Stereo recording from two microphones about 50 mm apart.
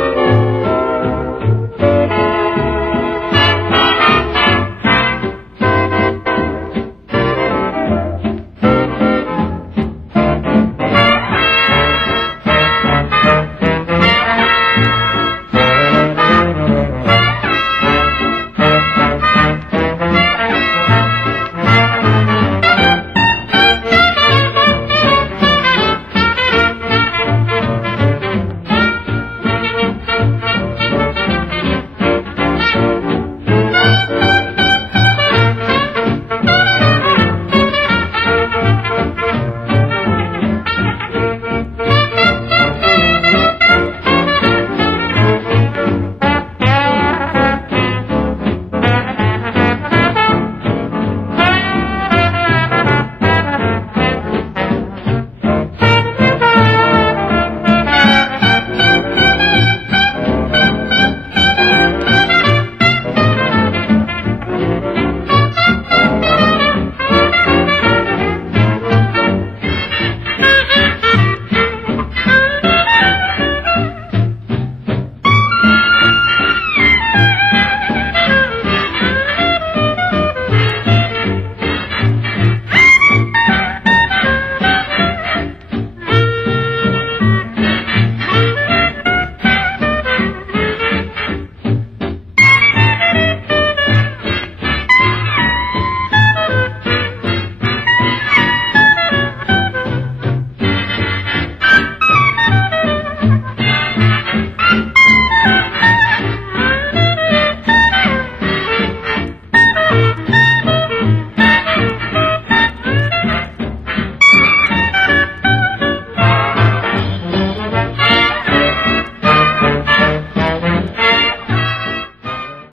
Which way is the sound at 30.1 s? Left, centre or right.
Left.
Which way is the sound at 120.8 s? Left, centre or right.
Left.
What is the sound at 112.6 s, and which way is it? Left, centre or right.
Music, left.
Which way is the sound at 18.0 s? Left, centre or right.
Left.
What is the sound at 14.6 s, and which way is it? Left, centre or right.
Music, left.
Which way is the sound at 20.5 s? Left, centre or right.
Left.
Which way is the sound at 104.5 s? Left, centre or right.
Centre.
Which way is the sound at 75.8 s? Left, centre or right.
Left.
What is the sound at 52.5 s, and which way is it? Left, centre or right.
Music, left.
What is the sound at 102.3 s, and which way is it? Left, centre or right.
Music, centre.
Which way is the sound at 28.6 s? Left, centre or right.
Left.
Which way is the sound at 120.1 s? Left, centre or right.
Centre.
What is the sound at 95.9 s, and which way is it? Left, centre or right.
Music, left.